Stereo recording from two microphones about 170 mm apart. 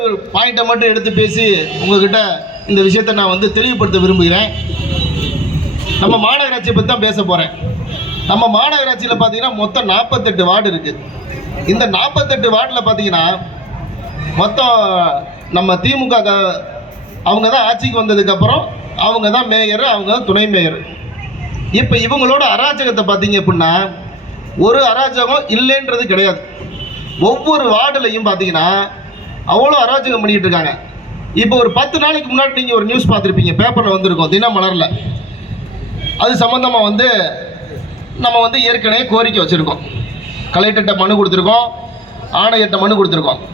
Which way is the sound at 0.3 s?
30° left (ahead or behind).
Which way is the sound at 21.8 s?
45° left (ahead or behind).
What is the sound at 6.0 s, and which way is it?
A man's voice, 40° left (ahead or behind).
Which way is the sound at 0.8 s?
45° left (ahead or behind).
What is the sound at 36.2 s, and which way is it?
A man's voice, 35° left (ahead or behind).